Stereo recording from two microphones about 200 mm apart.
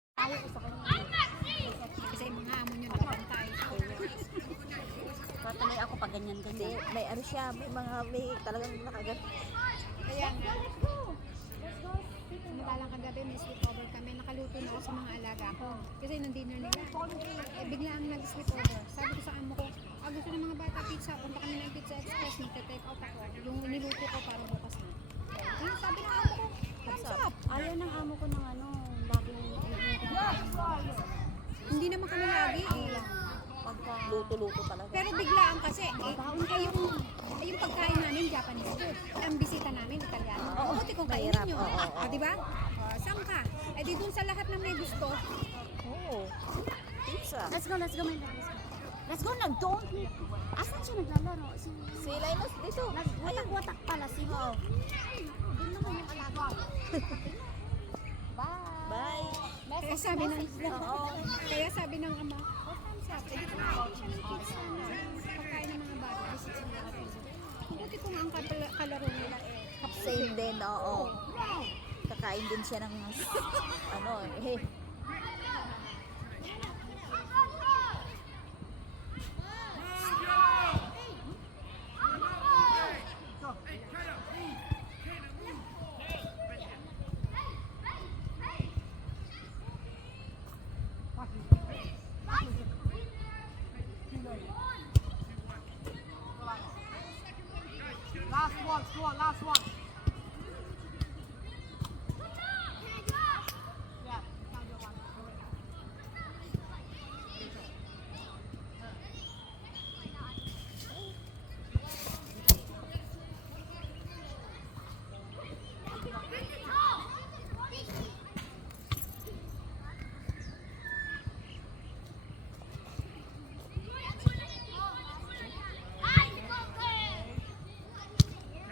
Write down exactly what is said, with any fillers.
Kasi mga amon yun kapantay. Patuloy ako pag ganyan-ganyan. May ano siya, may mga may talagang nakagat. Kaya nga. Let's go! Let's go! Samantalang kagabi may sleepover kami. Nakaluto na ako sa mga alaga ko. Kasi nung dinner nila. Eh, biglaan nag-sleepover. Sabi ko sa amo ko, ah, gusto ng mga bata pizza. Punta kami ng Pizza Express. Nagte-take out ako. Yung niluto ko para bukas na. Ayun, sabi ng amo ko, thumbs up. Ayaw ng amo ko ng ano, laging hindi naman kami lagi eh. Luto-luto talaga. Pero biglaan kasi, eh, eh, yung, yung pagkain namin, Japanese food. Ang bisita namin, Italiano. Oo, buti kung kainin nyo. Oh, oh, oh. Ah, diba? Uh, saan ka? Eh di dun sa lahat na may gusto. Oo. Oh. Pizza. Let's go, let's go, my love. Let's go na, don't. Asan siya naglalaro? Si, si Linus dito. Watak-watak pala si Ho. Doon naman yung alaga. Bye. Bye. Kaya sabi ng, oh, kaya sabi ng ama, oh, thumbs up. Eh, dito na siya ng pizza na. Pagkain ng mga bata, visit sila natin. Buti kung ang kalaro nila eh. Same din, oo. Kakain din siya ng, ano, eh. Last one, score, last one. Yeah, count your one.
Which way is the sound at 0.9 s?
Centre (ahead or behind).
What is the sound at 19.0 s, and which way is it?
A child's voice, 50° right (ahead or behind).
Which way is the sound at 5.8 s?
20° left (ahead or behind).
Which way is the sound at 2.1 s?
45° right (ahead or behind).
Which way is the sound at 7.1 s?
15° right (ahead or behind).